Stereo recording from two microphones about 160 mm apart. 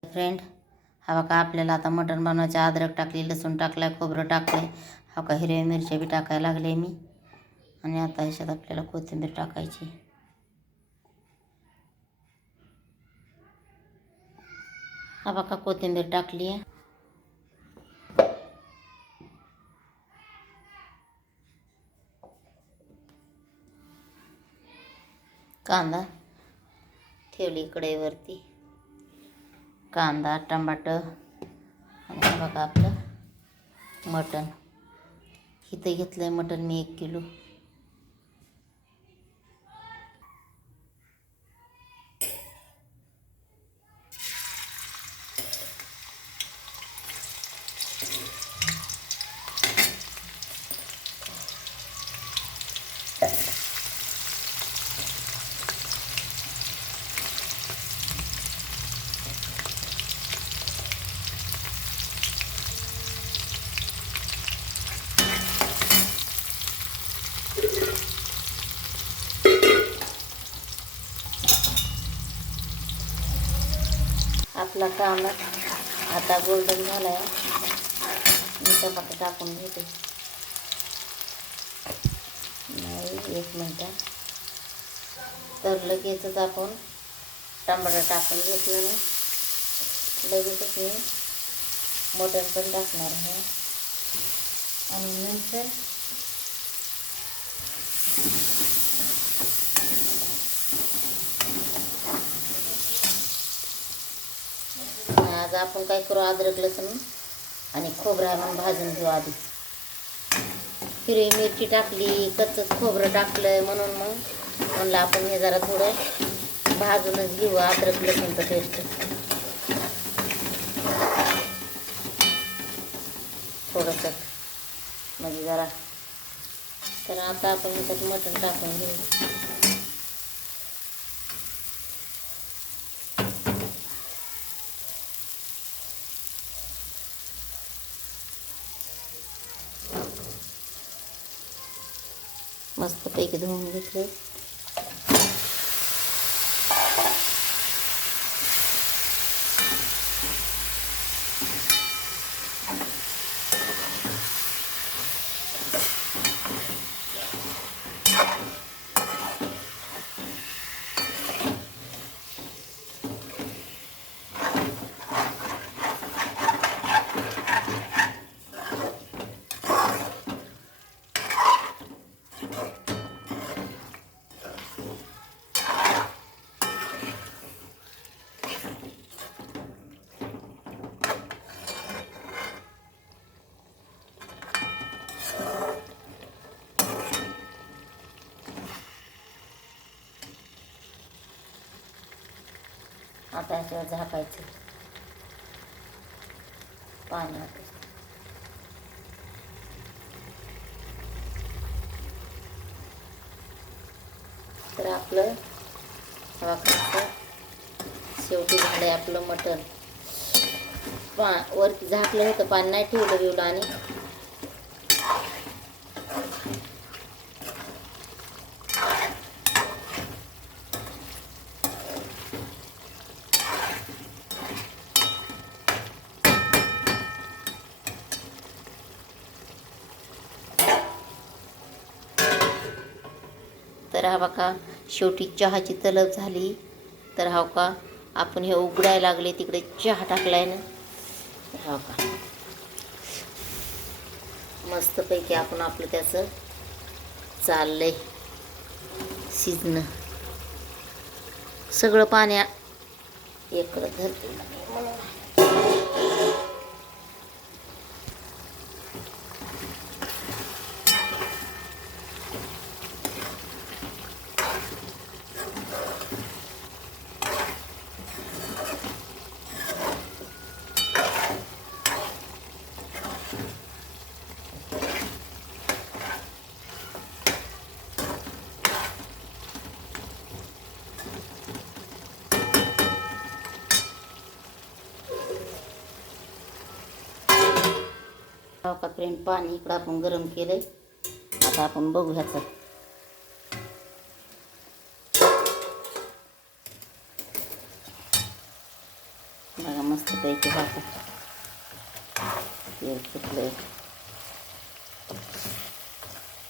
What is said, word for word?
Friend हा का आपल्याला आता मटण बनवायचं. अद्रक टाकली, लसूण टाकला, खोबरं टाकलं. हा का हिरव्या मिरच्या बी टाकायला लागले मी. आणि आता ह्याच्यात आपल्याला कोथिंबीर टाकायची. हा बघा कोथिंबीर टाकली आहे. कांदा ठेवली कढईवरती. कांदा, टमाटर आणि हे बघा आपलं मटण. इथं घेतलं आहे मटण मी एक किलो. आपला कांदा आता गोल्डन झाला आहे. मी टमाटर टाकून घेते. नाही एक मिनटं. तर लगेचच आपण टमाटर टाकून घेतलं ना, लगेचच मी मटण पण टाकणार आहे. आणि नंतर आज आपण काय करू, अद्रक लसूण आणि खोबरं आपण भाजून घेऊ आधी. हिरवी मिरची टाकली, कच्चंच खोबरं टाकलं म्हणून मग म्हणलं आपण हे जरा थोडं भाजूनच घेऊ अद्रक लसूणचं पेस्ट. थोडंसं म्हणजे जरा. तर आता आपण ह्याच्यात मटण टाकून घेऊ. मस्तपैकी धुवून घेतले. आता याच्यावर झाकायचं पाणी होतं. तर आपलं वाकडाचं शेवटी झालंय आपलं मटण. पा वरती झाकलं होतं, पाणी नाही ठेवलं बिवलं आणि तर हा बघा शेवटी चहाची तलब झाली. तर हा का आपण हे उघडायला लागले, तिकडे चहा टाकलाय ना. हा का मस्तपैकी आपण आपलं त्याचं चाललंय शिजणं. सगळं पाण्या इकडं धरते का फ्रेंड. पाणी इकडं आपण गरम केलंय. आता आपण बघू ह्याचं बघा मस्त पैकी भात तेल सुटलंय.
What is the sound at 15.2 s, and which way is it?
Speech, 5° left (ahead or behind).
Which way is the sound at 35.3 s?
5° right (ahead or behind).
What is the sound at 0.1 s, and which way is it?
Speech, centre (ahead or behind).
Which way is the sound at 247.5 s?
Centre (ahead or behind).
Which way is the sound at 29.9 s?
10° left (ahead or behind).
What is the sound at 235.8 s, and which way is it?
A woman's voice, centre (ahead or behind).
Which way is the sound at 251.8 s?
Centre (ahead or behind).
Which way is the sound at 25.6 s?
Centre (ahead or behind).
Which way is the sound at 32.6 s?
10° left (ahead or behind).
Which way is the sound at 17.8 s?
15° left (ahead or behind).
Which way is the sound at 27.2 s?
10° right (ahead or behind).